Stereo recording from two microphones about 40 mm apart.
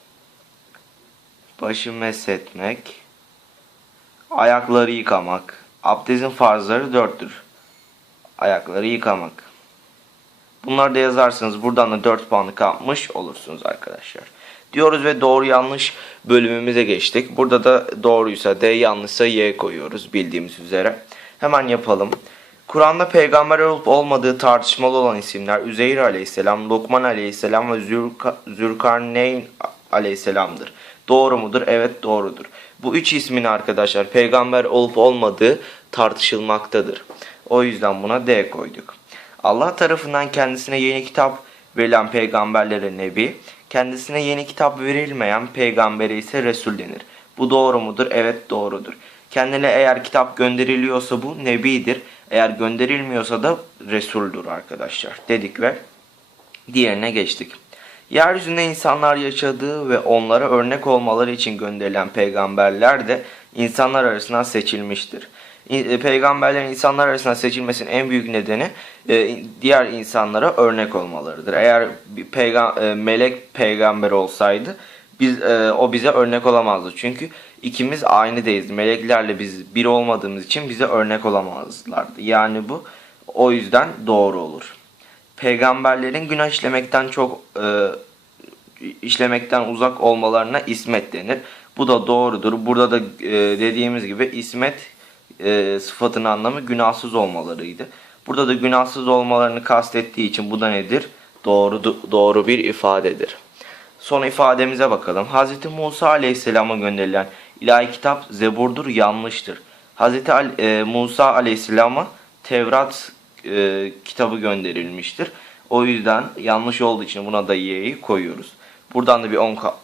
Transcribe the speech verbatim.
başı meshetmek, ayakları yıkamak. Abdestin farzları dörttür. Ayakları yıkamak. Bunları da yazarsanız buradan da dört puanı kapmış olursunuz arkadaşlar. Diyoruz ve doğru yanlış bölümümüze geçtik. Burada da doğruysa D, yanlışsa Y koyuyoruz bildiğimiz üzere. Hemen yapalım. Kur'an'da peygamber olup olmadığı tartışmalı olan isimler Üzeyr aleyhisselam, Lokman aleyhisselam ve Zülka, Zülkarneyn aleyhisselamdır. Doğru mudur? Evet, doğrudur. Bu üç ismin arkadaşlar peygamber olup olmadığı tartışılmaktadır. O yüzden buna D koyduk. Allah tarafından kendisine yeni kitap verilen peygamberlere Nebi, kendisine yeni kitap verilmeyen peygambere ise Resul denir. Bu doğru mudur? Evet, doğrudur. Kendine eğer kitap gönderiliyorsa bu Nebidir. Eğer gönderilmiyorsa da Resul'dur arkadaşlar dedik ve diğerine geçtik. Yeryüzünde insanlar yaşadığı ve onlara örnek olmaları için gönderilen peygamberler de insanlar arasından seçilmiştir. Peygamberlerin insanlar arasından seçilmesinin en büyük nedeni diğer insanlara örnek olmalarıdır. Eğer bir peygam- melek peygamber olsaydı biz o bize örnek olamazdı. Çünkü ikimiz aynı değiliz. Meleklerle biz bir olmadığımız için bize örnek olamazlardı. Yani bu o yüzden doğru olur. Peygamberlerin günah işlemekten çok e, işlemekten uzak olmalarına ismet denir. Bu da doğrudur. Burada da e, dediğimiz gibi ismet e, sıfatının anlamı günahsız olmalarıydı. Burada da günahsız olmalarını kastettiği için bu da nedir? Doğru, doğru bir ifadedir. Son ifademize bakalım. Hazreti Musa aleyhisselama gönderilen ilahi kitap Zebur'dur, yanlıştır. Hazreti e, Musa aleyhisselama Tevrat e, kitabı gönderilmiştir. O yüzden yanlış olduğu için buna da Y'yi koyuyoruz. Buradan da bir on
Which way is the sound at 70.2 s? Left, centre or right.
Left.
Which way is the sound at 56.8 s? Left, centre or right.
Left.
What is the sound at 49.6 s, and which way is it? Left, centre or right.
Speech, centre.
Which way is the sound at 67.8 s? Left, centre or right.
Centre.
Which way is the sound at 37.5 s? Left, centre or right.
Centre.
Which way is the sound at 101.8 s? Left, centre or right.
Right.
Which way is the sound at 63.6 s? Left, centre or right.
Left.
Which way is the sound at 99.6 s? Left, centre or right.
Left.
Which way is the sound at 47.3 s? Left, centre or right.
Left.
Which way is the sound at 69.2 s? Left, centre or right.
Left.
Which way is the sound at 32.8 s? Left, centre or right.
Centre.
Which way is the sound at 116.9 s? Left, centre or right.
Left.